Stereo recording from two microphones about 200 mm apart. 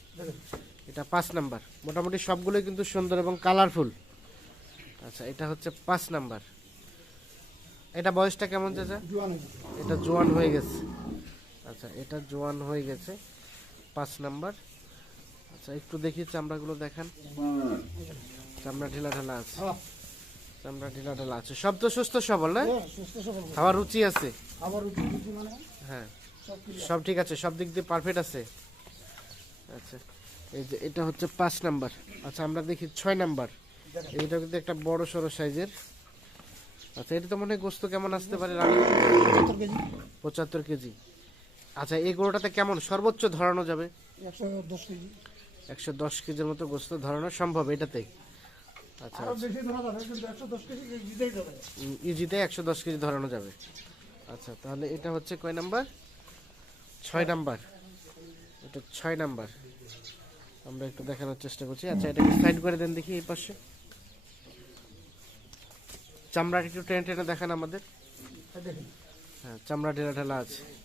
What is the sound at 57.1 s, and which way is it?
Speech, centre (ahead or behind).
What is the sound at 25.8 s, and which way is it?
Speech, centre (ahead or behind).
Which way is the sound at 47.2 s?
5° left (ahead or behind).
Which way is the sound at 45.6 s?
Centre (ahead or behind).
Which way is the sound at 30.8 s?
5° left (ahead or behind).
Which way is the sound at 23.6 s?
Centre (ahead or behind).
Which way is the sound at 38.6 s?
20° right (ahead or behind).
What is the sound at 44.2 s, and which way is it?
Speech, 40° right (ahead or behind).